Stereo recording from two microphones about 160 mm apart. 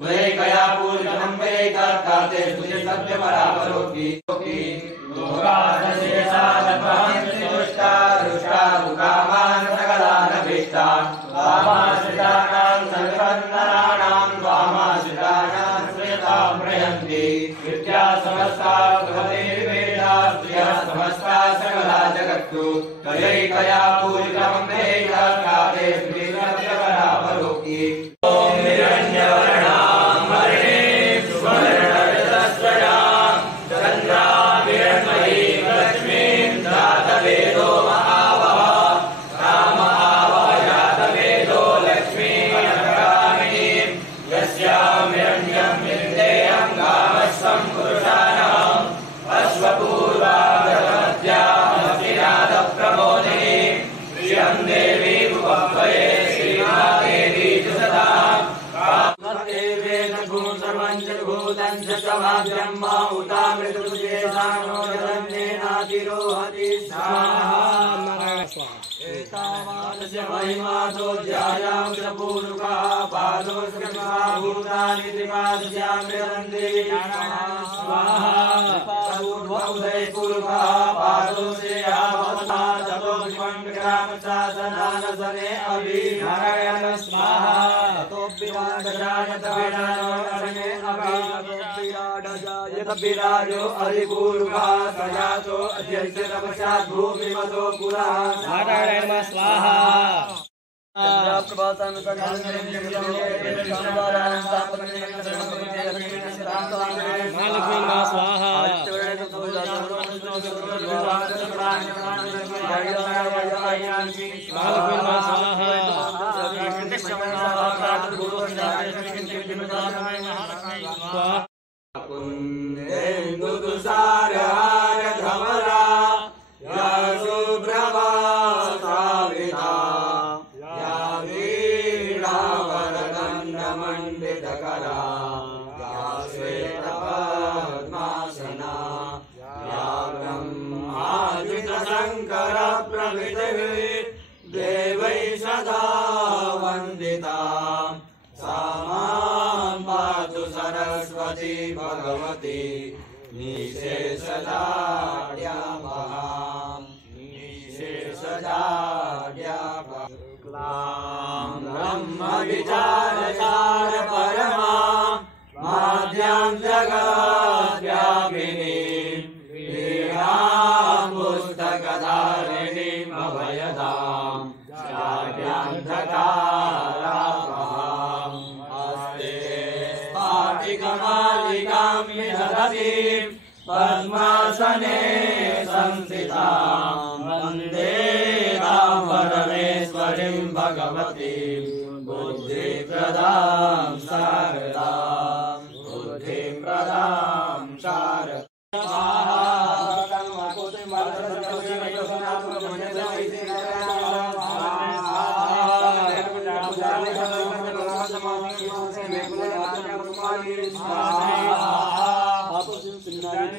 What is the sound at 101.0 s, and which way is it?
Speech, 90° right.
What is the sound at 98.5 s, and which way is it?
Mantra, 75° right (ahead or behind).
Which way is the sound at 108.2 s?
90° right.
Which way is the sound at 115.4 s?
85° right.